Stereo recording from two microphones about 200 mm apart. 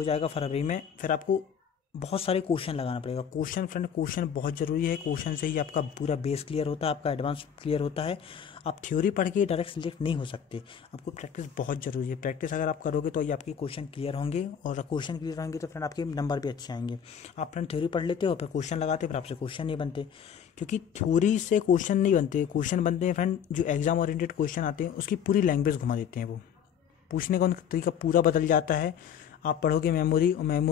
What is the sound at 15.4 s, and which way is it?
Speech, 15° left (ahead or behind).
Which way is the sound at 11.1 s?
40° left (ahead or behind).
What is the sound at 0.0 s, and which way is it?
Speech, 30° left (ahead or behind).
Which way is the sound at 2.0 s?
30° left (ahead or behind).